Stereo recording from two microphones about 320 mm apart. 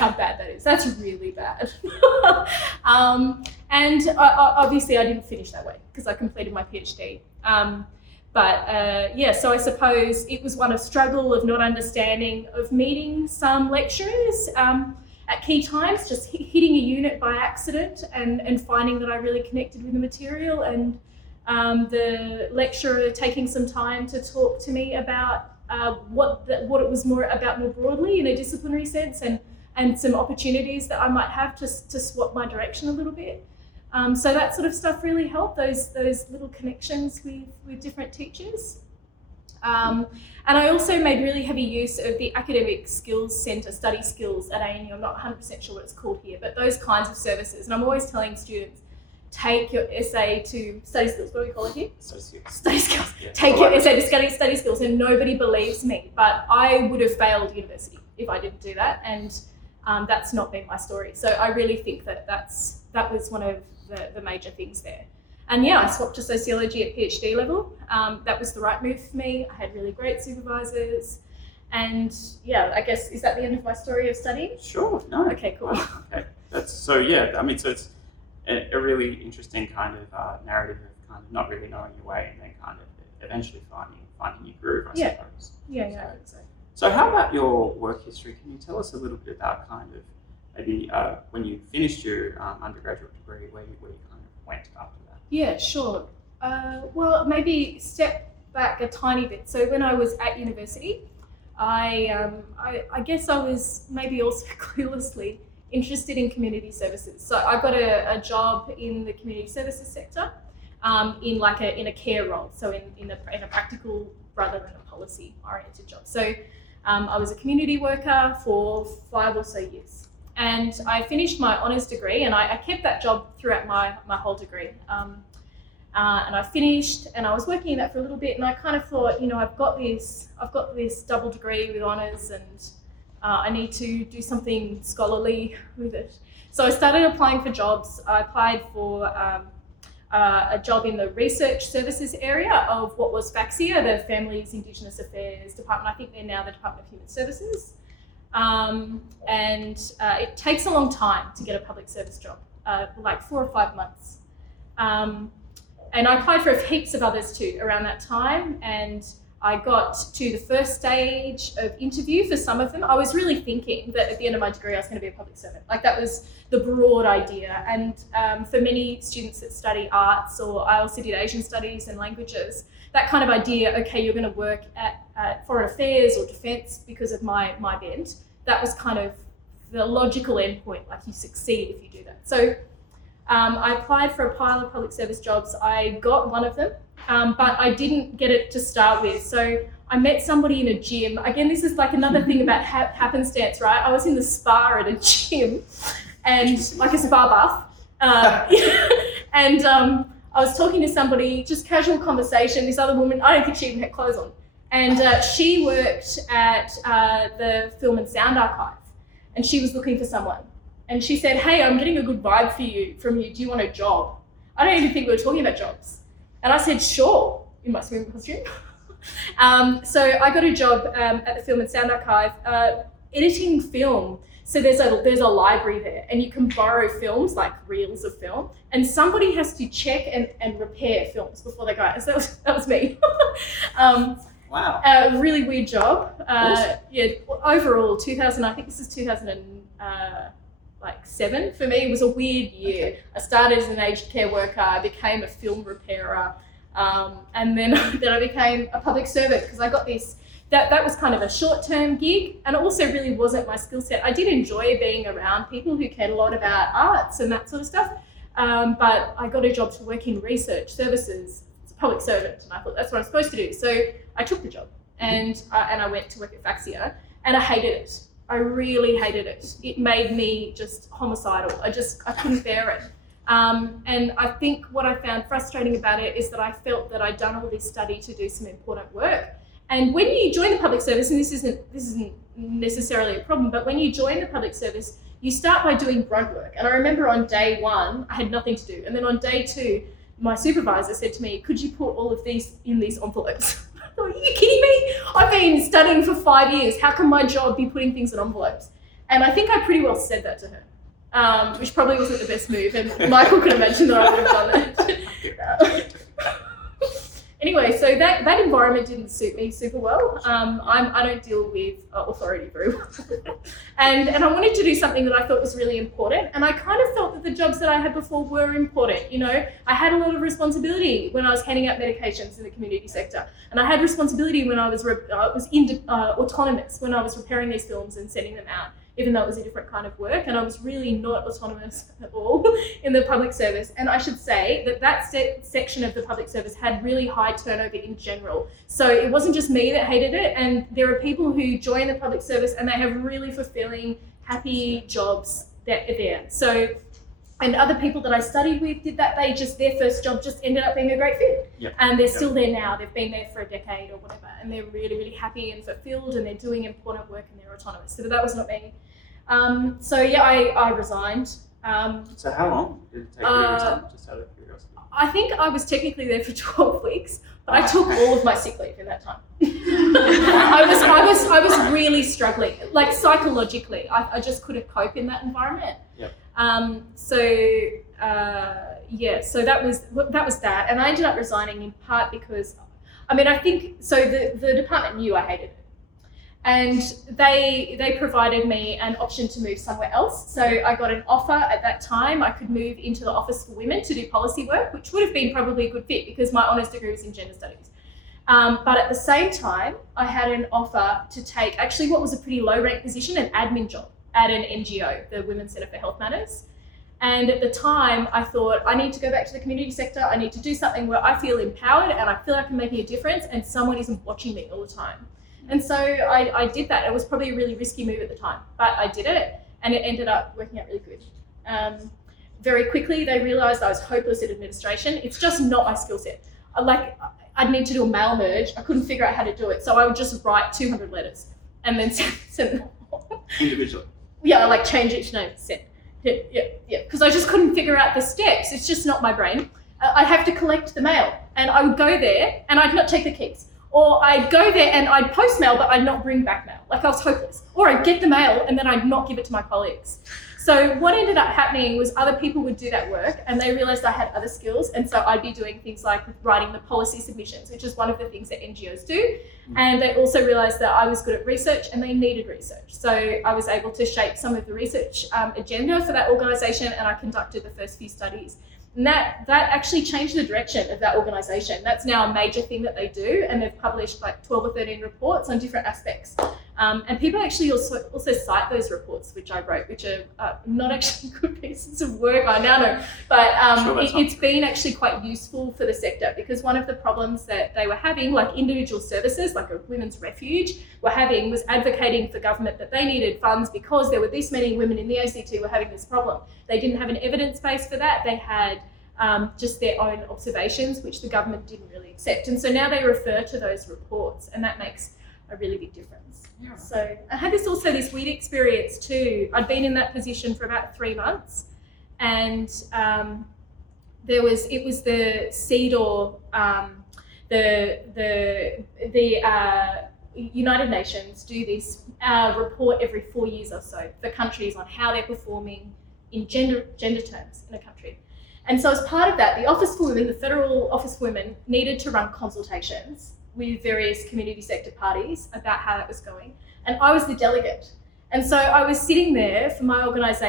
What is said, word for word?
how bad that is. That's really bad. um, and uh, obviously I didn't finish that way because I completed my PhD. Um, but uh, yeah, so I suppose it was one of struggle, of not understanding, of meeting some lecturers um, at key times, just hitting a unit by accident and, and finding that I really connected with the material, and um, the lecturer taking some time to talk to me about uh, what the, what it was more about more broadly in a disciplinary sense, and, and some opportunities that I might have to, to swap my direction a little bit. Um, so that sort of stuff really helped, those, those little connections with, with different teachers. Um, and I also made really heavy use of the Academic Skills Centre, Study Skills at A N U. I'm not one hundred percent sure what it's called here, but those kinds of services. And I'm always telling students, take your essay to study skills. What do we call it here? Study skills. Study skills. Yeah, take your essay to study, study skills, and nobody believes me. But I would have failed university if I didn't do that, and um, that's not been my story. So I really think that that's that was one of the, the major things there. And yeah, I swapped to sociology at PhD level. Um, that was the right move for me. I had really great supervisors. And yeah, I guess, is that the end of my story of studying? Sure, no. Okay, cool. Okay, that's, so yeah, I mean, so it's a, a really interesting kind of uh, narrative of kind of not really knowing your way and then kind of eventually finding finding your groove, I yeah. suppose. Yeah, yeah, so, I think so. So how about your work history? Can you tell us a little bit about kind of maybe uh, when you finished your um, undergraduate degree, where you, where you kind of went after that? Yeah, sure. Uh, well, maybe step back a tiny bit. So when I was at university, I, um, I, I guess I was maybe also cluelessly interested in community services. So I got a, a job in the community services sector um, in like a in a care role, so in, in, a, in a practical rather than a policy-oriented job. So um, I was a community worker for five or so years. And I finished my honours degree, and I, I kept that job throughout my, my whole degree. Um, uh, and I finished, and I was working in that for a little bit, and I kind of thought, you know, I've got this, I've got this double degree with honours, and uh, I need to do something scholarly with it. So I started applying for jobs. I applied for um, uh, a job in the research services area of what was FACSIA, the Families, Indigenous Affairs Department. I think they're now the Department of Human Services. Um, and uh, it takes a long time to get a public service job, uh, like four or five months. Um, and I applied for heaps of others too around that time, and I got to the first stage of interview for some of them. I was really thinking that at the end of my degree I was going to be a public servant. Like, that was the broad idea. And um, for many students that study arts, or I also did Asian studies and languages, that kind of idea, okay, you're going to work at, at foreign affairs or defence because of my, my bent, that was kind of the logical endpoint, like you succeed if you do that. So um, I applied for a pile of public service jobs. I got one of them, um, but I didn't get it to start with. So I met somebody in a gym. Again, this is like another thing about ha- happenstance, right? I was in the spa at a gym, and like a spa buff. Uh, and um, I was talking to somebody, just casual conversation, this other woman, I don't think she even had clothes on. And uh, she worked at uh, the Film and Sound Archive, and she was looking for someone. And she said, hey, I'm getting a good vibe for you, from you, do you want a job? I don't even think we were talking about jobs. And I said, sure, in my swimming costume. um, so I got a job um, at the Film and Sound Archive, uh, editing film. So there's a there's a library there, and you can borrow films, like reels of film, and somebody has to check and, and repair films before they go out. So that was, that was me. um, wow. A really weird job. Uh, awesome. Yeah. Overall, two thousand. I think this is two thousand and uh, like seven for me. It was a weird year. Okay. I started as an aged care worker. I became a film repairer, um, and then then I became a public servant because I got this. That that was kind of a short-term gig, and it also really wasn't my skill set. I did enjoy being around people who cared a lot about arts and that sort of stuff, um, but I got a job to work in research services as a public servant, and I thought that's what I'm supposed to do. So I took the job, and uh, and I went to work at FACSIA, and I hated it. I really hated it. It made me just homicidal. I just I couldn't bear it. Um, and I think what I found frustrating about it is that I felt that I'd done all this study to do some important work, And when you join the public service, and this isn't this isn't necessarily a problem, but when you join the public service, you start by doing grunt work. And I remember on day one, I had nothing to do. And then on day two, my supervisor said to me, could you put all of these in these envelopes? I thought, are you kidding me? I've been studying for five years. How can my job be putting things in envelopes? And I think I pretty well said that to her, um, which probably wasn't the best move. And Michael could imagine that I would have done that. Anyway, so that, that environment didn't suit me super well. Um, I'm, I don't deal with uh, authority very well. and, and I wanted to do something that I thought was really important. And I kind of felt that the jobs that I had before were important. You know, I had a lot of responsibility when I was handing out medications in the community sector. And I had responsibility when I was, re- uh, was in, uh, autonomous, when I was repairing these films and sending them out, even though it was a different kind of work. And I was really not autonomous at all in the public service. And I should say that that se- section of the public service had really high turnover in general. So it wasn't just me that hated it. And there are people who join the public service and they have really fulfilling, happy jobs that are there. So, and other people that I studied with did that. They just, their first job just ended up being a great fit. Yep. And they're yep. still there now. They've been there for a decade or whatever. And they're really, really happy and fulfilled and they're doing important work and they're autonomous. So that was not me. Um, so yeah, I, I resigned. Um, so how long did it take uh, you to resign, just out of curiosity? I think I was technically there for twelve weeks, but I took all of my sick leave in that time. I was I was I was really struggling, like psychologically. I, I just couldn't cope in that environment. Yep. Um, so uh, yeah, so that was that was that, and I ended up resigning in part because, I mean, I think so. The the department knew I hated it. And they they provided me an option to move somewhere else. So I got an offer at that time. I could move into the Office for Women to do policy work, which would have been probably a good fit because my honours degree was in gender studies. Um, but at the same time, I had an offer to take actually what was a pretty low rank position, an admin job at an N G O, the Women's Centre for Health Matters. And at the time, I thought, I need to go back to the community sector. I need to do something where I feel empowered and I feel like I'm making a difference and someone isn't watching me all the time. And so I, I did that. It was probably a really risky move at the time, but I did it and it ended up working out really good. Um, very quickly, they realised I was hopeless at administration. It's just not my skill set. I, like, I'd need to do a mail merge. I couldn't figure out how to do it. So I would just write two hundred letters and then send, send them individually. Yeah, like change each name, send. Yeah, yeah, yeah. Because I just couldn't figure out the steps. It's just not my brain. Uh, I'd have to collect the mail and I would go there and I'd not take the keys. Or I'd go there and I'd post mail, but I'd not bring back mail. Like I was hopeless. Or I'd get the mail and then I'd not give it to my colleagues. So what ended up happening was other people would do that work and they realised I had other skills. And so I'd be doing things like writing the policy submissions, which is one of the things that N G Os do. And they also realised that I was good at research and they needed research. So I was able to shape some of the research um, agenda for that organisation and I conducted the first few studies. And that, that actually changed the direction of that organisation. That's now a major thing that they do, and they've published like twelve or thirteen reports on different aspects. Um, and people actually also, also cite those reports, which I wrote, which are uh, not actually good pieces of work, I now know, but um, sure, it, it's been actually quite useful for the sector because one of the problems that they were having, like individual services, like a women's refuge, were having was advocating for government that they needed funds because there were this many women in the A C T were having this problem. They didn't have an evidence base for that. They had um, just their own observations, which the government didn't really accept. And so now they refer to those reports and that makes a really big difference. Yeah. So I had this also this weird experience too. I'd been in that position for about three months and um, there was, it was the C D O R, um, the, the, the uh, United Nations do this uh, report every four years or so for countries on how they're performing in gender gender terms in a country. And so as part of that, the Office for Women, the Federal Office for Women, needed to run consultations with various community sector parties about how that was going. And I was the delegate. And so I was sitting there for my organisation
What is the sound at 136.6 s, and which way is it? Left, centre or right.
A woman's voice, centre.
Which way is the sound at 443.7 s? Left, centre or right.
Centre.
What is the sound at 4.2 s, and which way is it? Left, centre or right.
A woman's voice, centre.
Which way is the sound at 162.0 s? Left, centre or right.
Centre.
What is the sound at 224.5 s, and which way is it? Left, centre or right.
A woman's voice, centre.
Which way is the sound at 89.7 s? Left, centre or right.
Centre.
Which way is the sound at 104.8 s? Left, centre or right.
Centre.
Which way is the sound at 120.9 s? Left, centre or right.
Centre.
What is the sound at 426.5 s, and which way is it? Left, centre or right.
A woman's voice, centre.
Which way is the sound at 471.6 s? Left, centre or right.
Centre.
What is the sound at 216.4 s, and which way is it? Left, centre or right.
A woman's voice, centre.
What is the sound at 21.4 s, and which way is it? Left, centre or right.
A woman's voice, centre.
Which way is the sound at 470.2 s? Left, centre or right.
Centre.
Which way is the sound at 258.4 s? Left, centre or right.
Centre.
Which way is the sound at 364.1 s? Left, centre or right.
Centre.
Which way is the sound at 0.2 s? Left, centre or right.
Centre.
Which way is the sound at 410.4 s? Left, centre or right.
Centre.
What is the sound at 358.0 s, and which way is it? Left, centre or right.
Speech, centre.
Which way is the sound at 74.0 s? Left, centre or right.
Centre.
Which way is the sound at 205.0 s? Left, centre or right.
Centre.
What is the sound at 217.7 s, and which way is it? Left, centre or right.
A woman's voice, centre.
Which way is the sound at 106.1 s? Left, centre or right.
Centre.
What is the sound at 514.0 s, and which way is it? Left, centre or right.
A woman's voice, centre.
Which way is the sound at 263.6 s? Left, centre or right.
Centre.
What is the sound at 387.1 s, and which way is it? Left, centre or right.
A woman's voice, centre.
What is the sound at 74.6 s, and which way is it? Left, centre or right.
Speech, centre.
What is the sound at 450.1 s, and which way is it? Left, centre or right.
A woman's voice, centre.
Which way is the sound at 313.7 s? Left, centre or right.
Centre.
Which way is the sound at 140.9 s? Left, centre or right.
Centre.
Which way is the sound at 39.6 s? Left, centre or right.
Centre.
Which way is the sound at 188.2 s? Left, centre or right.
Centre.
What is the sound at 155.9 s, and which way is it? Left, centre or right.
A woman's voice, centre.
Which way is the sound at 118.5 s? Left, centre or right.
Right.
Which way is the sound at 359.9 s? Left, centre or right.
Centre.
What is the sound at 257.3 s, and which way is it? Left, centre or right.
A woman's voice, centre.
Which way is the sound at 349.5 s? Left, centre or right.
Centre.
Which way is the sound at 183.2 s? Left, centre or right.
Centre.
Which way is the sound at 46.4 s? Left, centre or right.
Centre.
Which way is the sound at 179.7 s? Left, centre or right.
Centre.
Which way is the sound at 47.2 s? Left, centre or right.
Centre.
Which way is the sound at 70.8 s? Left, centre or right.
Centre.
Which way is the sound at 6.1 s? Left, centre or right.
Centre.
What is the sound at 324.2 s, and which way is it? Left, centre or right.
A woman's voice, centre.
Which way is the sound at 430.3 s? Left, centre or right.
Centre.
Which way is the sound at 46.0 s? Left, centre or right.
Right.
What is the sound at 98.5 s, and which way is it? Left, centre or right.
A woman's voice, centre.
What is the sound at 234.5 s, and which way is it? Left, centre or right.
A woman's voice, centre.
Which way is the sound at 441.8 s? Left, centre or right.
Centre.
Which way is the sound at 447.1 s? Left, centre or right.
Centre.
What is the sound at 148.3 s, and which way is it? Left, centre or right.
A woman's voice, centre.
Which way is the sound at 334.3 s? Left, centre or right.
Centre.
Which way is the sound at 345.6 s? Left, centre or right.
Centre.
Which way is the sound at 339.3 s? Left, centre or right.
Centre.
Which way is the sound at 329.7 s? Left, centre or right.
Centre.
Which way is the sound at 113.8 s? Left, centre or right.
Right.